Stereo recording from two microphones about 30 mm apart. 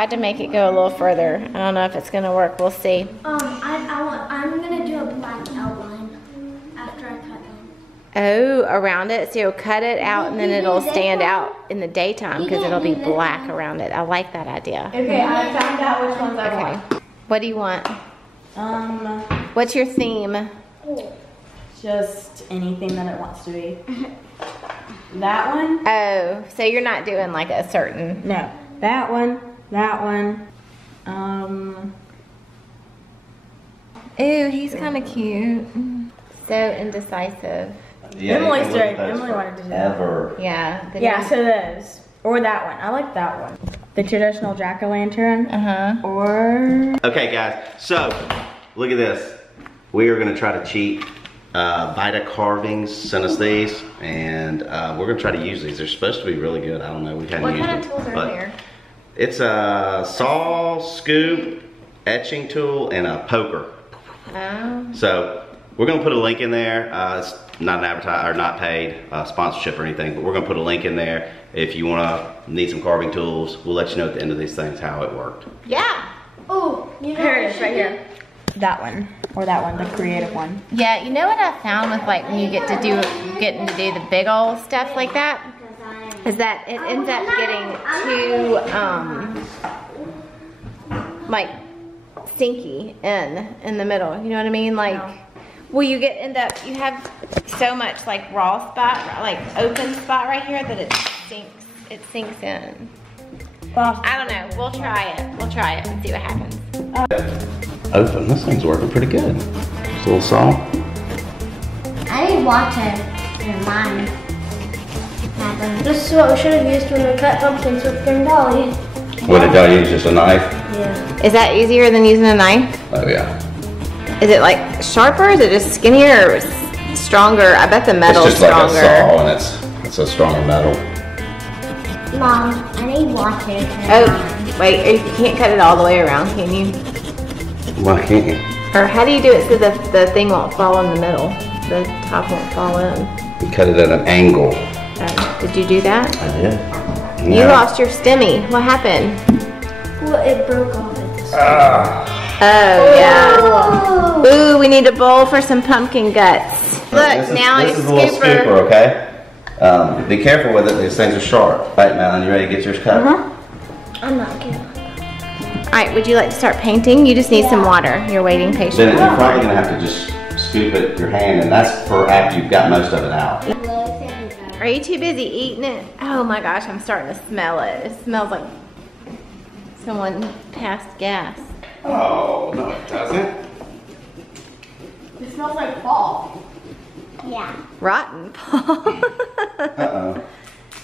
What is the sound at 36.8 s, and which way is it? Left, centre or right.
A woman's voice, right.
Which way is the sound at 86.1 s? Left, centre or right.
Right.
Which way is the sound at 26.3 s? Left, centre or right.
Centre.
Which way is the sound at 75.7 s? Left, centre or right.
Left.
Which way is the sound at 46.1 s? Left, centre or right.
Centre.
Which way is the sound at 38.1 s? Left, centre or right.
Centre.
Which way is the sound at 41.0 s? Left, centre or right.
Centre.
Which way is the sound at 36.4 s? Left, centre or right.
Right.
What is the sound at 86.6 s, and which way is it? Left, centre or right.
A woman's voice, right.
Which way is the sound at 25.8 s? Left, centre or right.
Right.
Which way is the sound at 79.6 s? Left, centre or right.
Centre.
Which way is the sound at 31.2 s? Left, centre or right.
Centre.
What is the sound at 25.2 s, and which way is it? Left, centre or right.
Speech, centre.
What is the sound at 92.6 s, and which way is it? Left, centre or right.
A woman's voice, right.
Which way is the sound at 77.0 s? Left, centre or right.
Centre.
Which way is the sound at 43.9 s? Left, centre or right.
Right.